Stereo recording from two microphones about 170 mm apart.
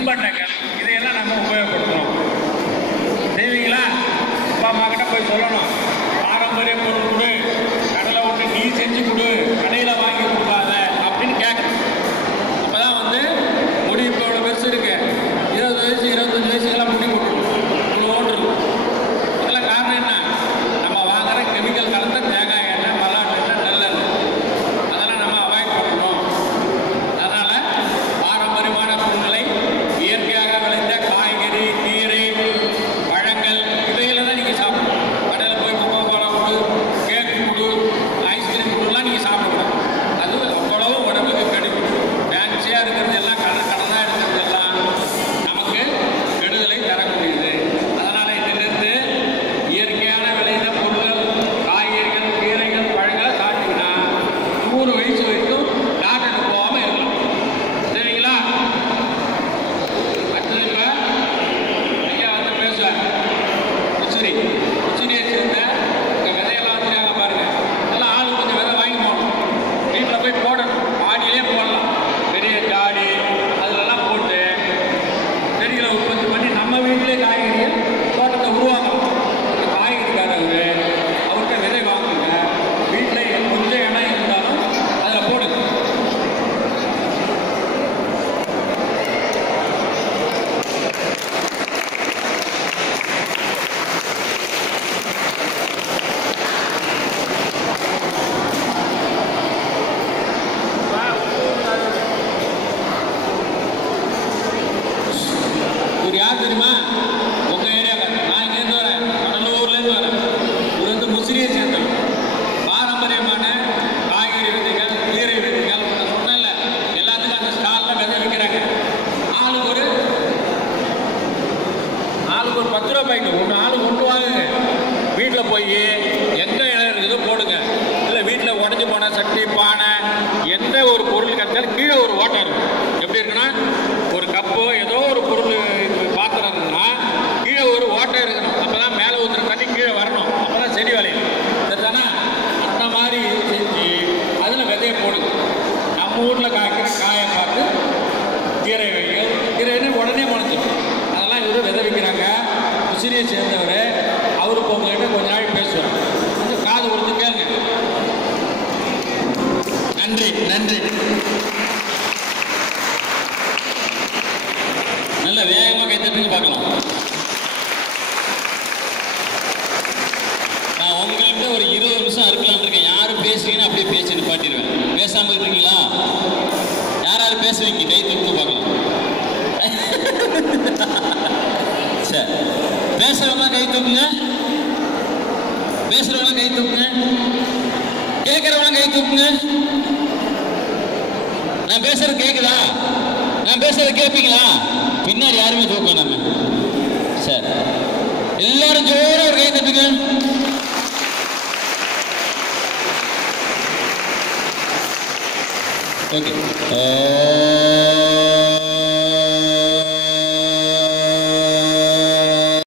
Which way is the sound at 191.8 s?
25° left (ahead or behind).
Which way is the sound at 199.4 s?
30° left (ahead or behind).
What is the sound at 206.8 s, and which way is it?
Mantra, 90° left.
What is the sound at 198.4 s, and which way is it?
A man's voice, 30° left (ahead or behind).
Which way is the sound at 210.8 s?
70° left (ahead or behind).